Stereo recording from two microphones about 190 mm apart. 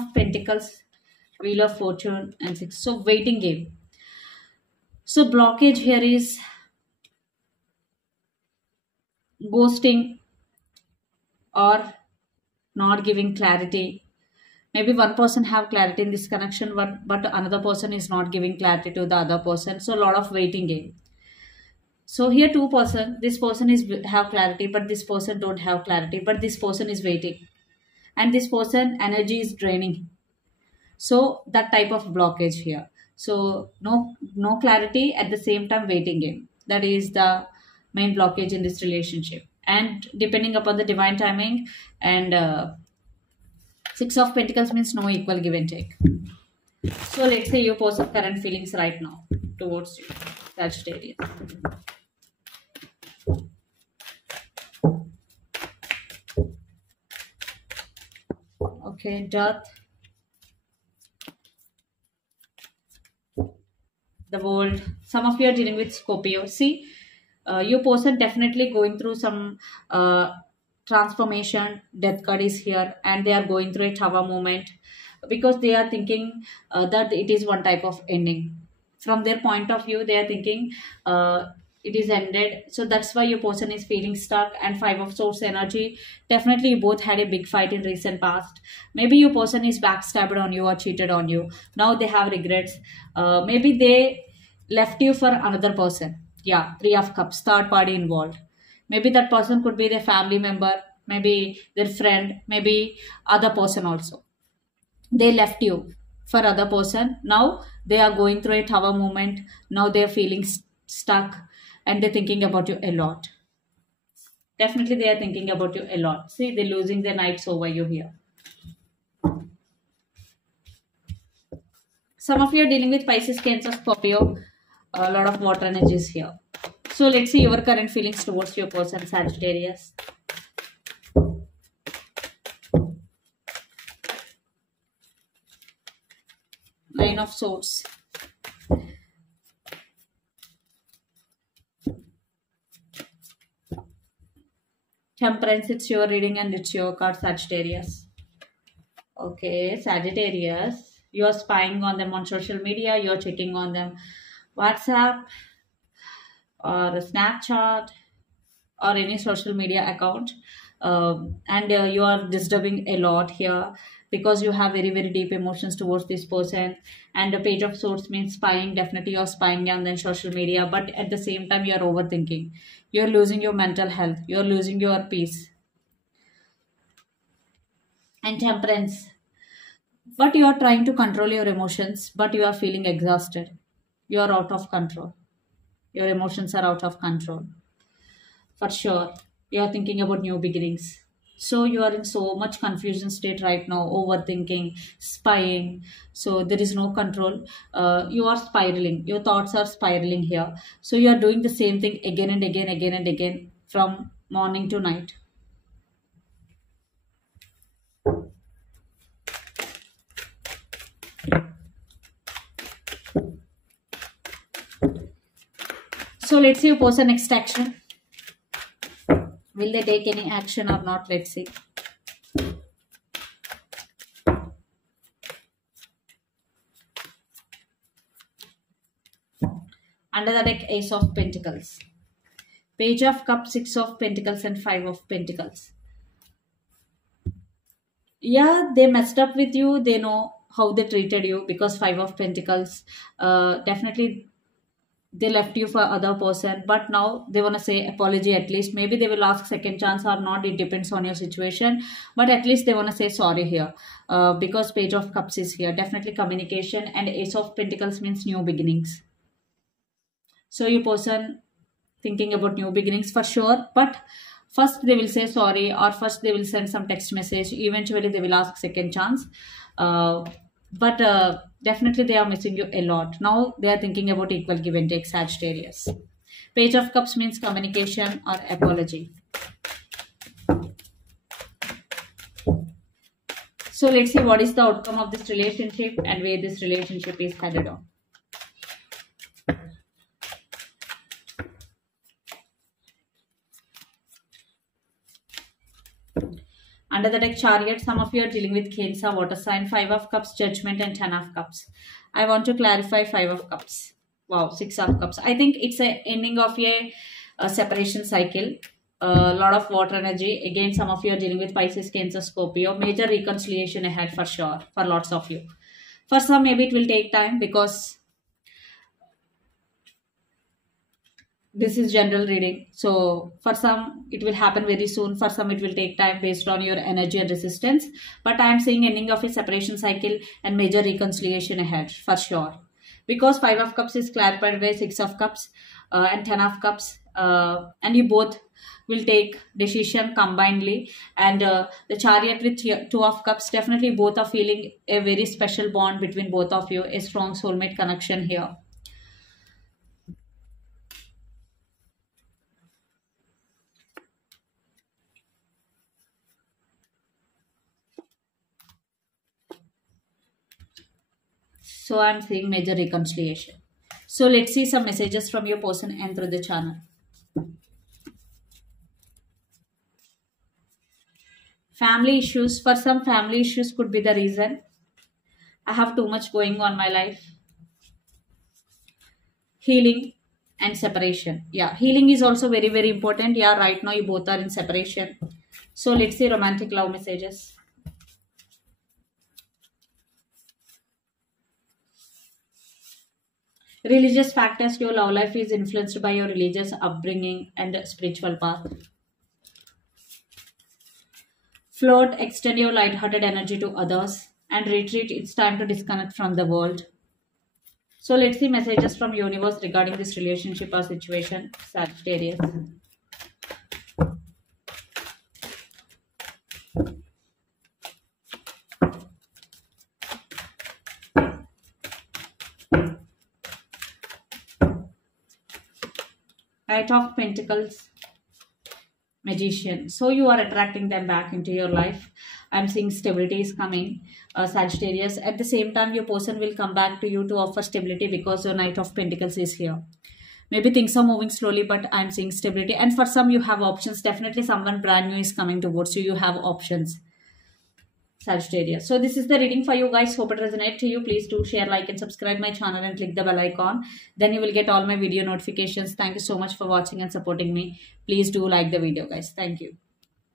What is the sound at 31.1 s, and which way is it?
Speech, 20° right (ahead or behind).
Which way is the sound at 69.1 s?
25° right (ahead or behind).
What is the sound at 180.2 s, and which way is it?
A woman's voice, 25° right (ahead or behind).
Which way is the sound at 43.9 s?
25° right (ahead or behind).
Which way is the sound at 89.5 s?
25° right (ahead or behind).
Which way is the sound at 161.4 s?
25° right (ahead or behind).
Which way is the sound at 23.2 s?
25° right (ahead or behind).